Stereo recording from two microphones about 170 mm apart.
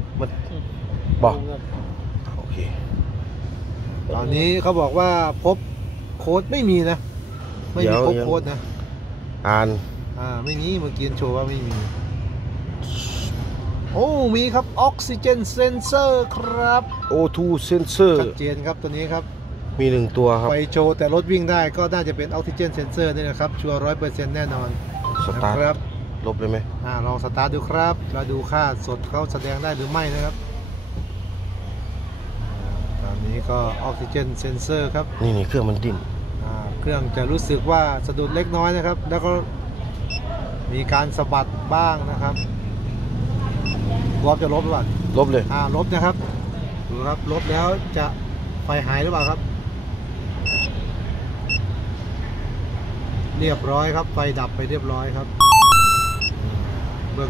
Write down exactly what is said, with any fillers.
มันบอกโอเคตอนนี้เขาบอกว่าพบโค้ดไม่มีนะไม่มีพบโค้ดนะอ่านอ่าไม่มีเมื่อกี้โชว์ว่าไม่มีโอ้มีครับออกซิเจนเซนเซอร์ครับ โอ ทู เซนเซอร์ชัดเจนครับตัวนี้ครับมีหนึ่งตัวครับไปโชว์แต่รถวิ่งได้ก็น่าจะเป็นออกซิเจนเซนเซอร์นี่นะครับชัวร์ร้อยเปอร์เซ็นต์แน่นอนสตาร์ทครับลบเลยไหมอ่าลองสตาร์ทดูครับเราดูค่าสดเขาแสดงได้หรือไม่นะครับตอนนี้ก็ออกซิเจนเซนเซอร์ครับนี่นี่เครื่องมันดิ้นอ่าเครื่องจะรู้สึกว่าสะดุดเล็กน้อยนะครับแล้วก็มีการสะบัดบ้างนะครับลบจะลบหรือเปล่าลบเลยอ่าลบนะครับดูครับลบแล้วจะไฟหายหรือเปล่าครับเรียบร้อยครับไฟดับไปเรียบร้อยครับ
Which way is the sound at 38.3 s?
15° right (ahead or behind).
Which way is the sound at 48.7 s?
15° right (ahead or behind).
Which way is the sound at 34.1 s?
15° right (ahead or behind).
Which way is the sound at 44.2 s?
15° right (ahead or behind).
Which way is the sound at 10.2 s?
20° right (ahead or behind).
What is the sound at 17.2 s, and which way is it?
Speech, centre (ahead or behind).